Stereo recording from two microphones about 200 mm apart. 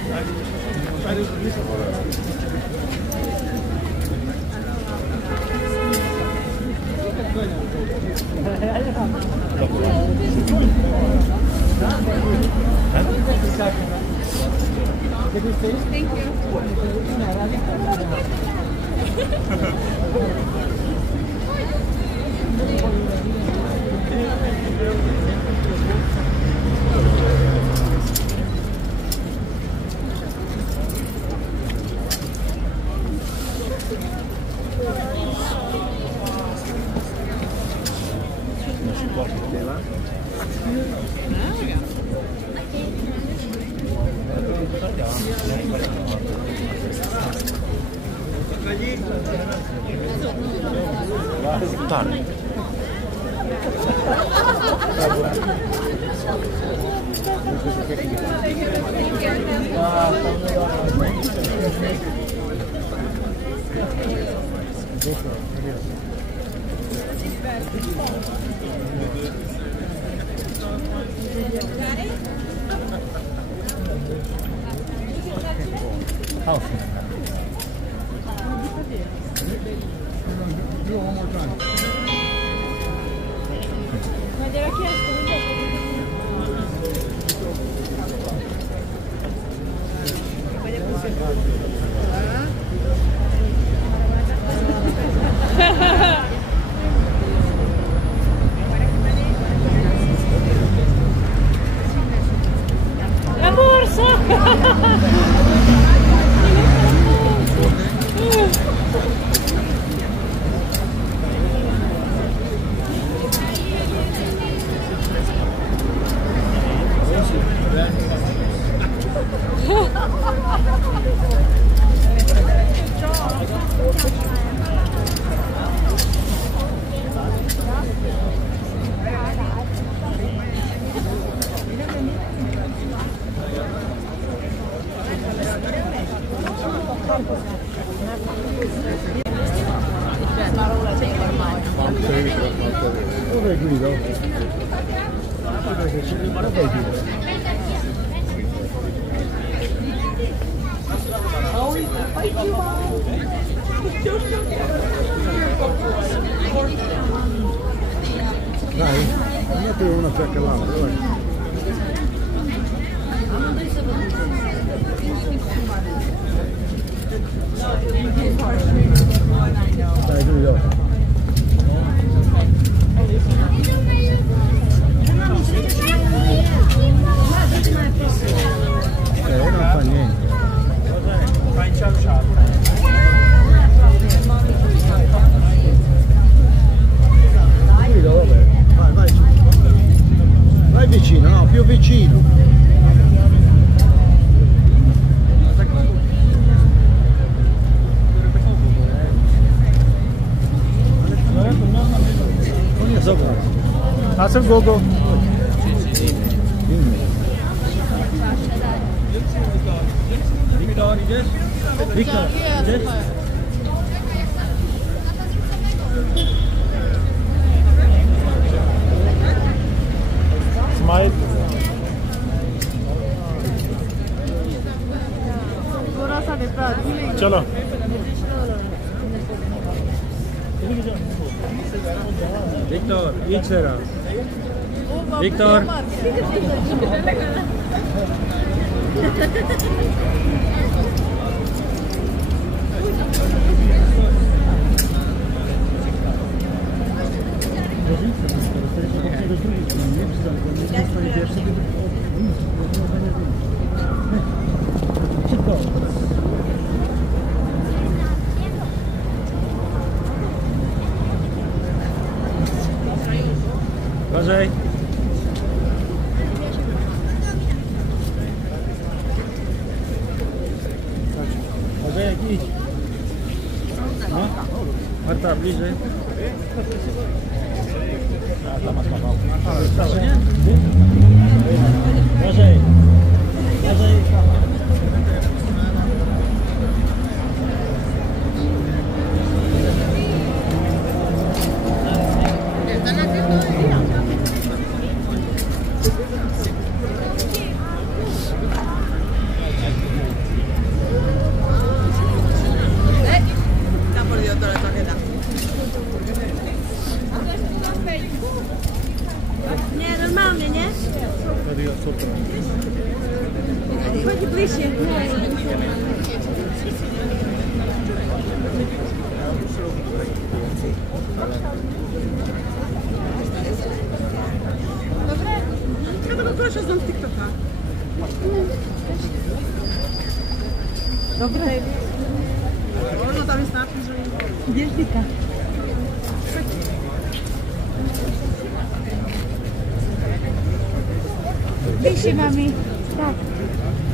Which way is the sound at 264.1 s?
65° right (ahead or behind).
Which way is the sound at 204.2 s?
20° left (ahead or behind).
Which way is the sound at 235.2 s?
70° right (ahead or behind).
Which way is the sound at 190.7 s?
70° right (ahead or behind).